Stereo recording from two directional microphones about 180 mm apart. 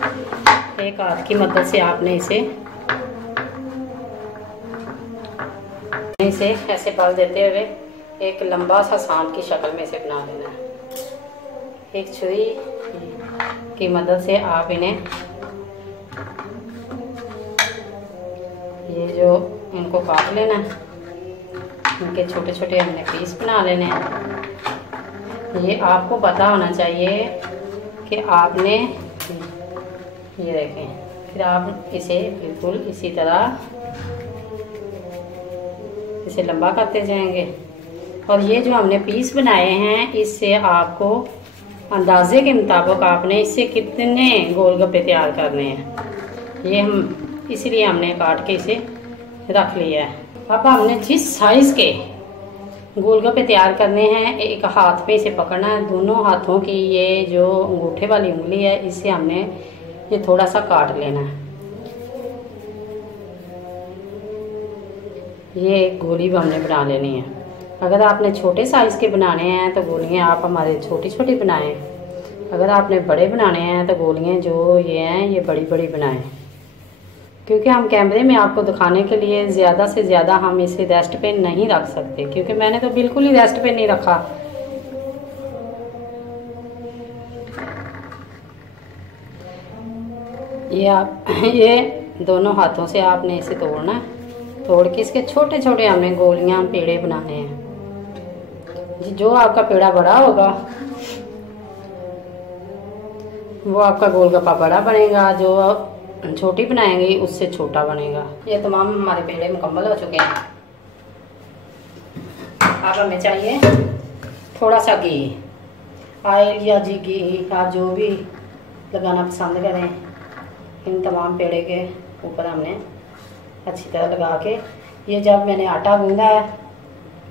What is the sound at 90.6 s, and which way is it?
Speech, 35° left (ahead or behind).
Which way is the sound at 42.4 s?
40° left (ahead or behind).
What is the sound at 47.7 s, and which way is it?
A woman's voice, 40° left (ahead or behind).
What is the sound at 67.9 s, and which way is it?
A woman's voice, 35° left (ahead or behind).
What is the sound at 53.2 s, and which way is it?
A woman's voice, 35° left (ahead or behind).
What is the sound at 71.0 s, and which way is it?
A woman's voice, 25° left (ahead or behind).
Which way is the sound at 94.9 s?
30° left (ahead or behind).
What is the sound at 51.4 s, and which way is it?
A woman's voice, 50° left (ahead or behind).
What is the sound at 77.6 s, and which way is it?
A woman's voice, 30° left (ahead or behind).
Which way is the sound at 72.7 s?
30° left (ahead or behind).